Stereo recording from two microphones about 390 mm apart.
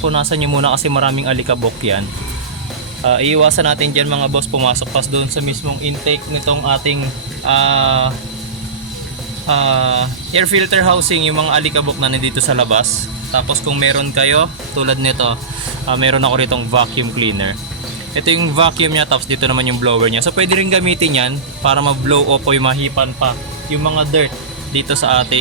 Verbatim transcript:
Punasan nyo muna kasi maraming alikabok yan. Uh, iiwasan natin dyan mga boss pumasok pas doon sa mismong intake nitong ating uh, uh, air filter housing, yung mga alikabok na nandito sa labas. Tapos kung meron kayo tulad nito, uh, meron ako ritong vacuum cleaner. Ito yung vacuum nya, tapos dito naman yung blower nya. So pwede rin gamitin yan para ma-blow off o mahipan pa yung mga dirt dito sa ating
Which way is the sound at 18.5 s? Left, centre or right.
Centre.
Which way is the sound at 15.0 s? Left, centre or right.
Centre.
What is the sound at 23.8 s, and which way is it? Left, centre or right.
Speech, right.